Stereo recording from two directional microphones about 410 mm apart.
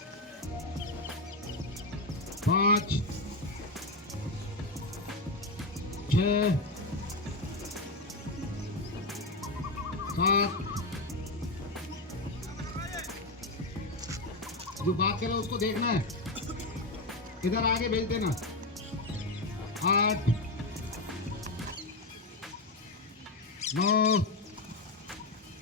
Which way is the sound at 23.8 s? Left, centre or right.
Centre.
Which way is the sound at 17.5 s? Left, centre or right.
Left.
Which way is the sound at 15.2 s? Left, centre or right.
Left.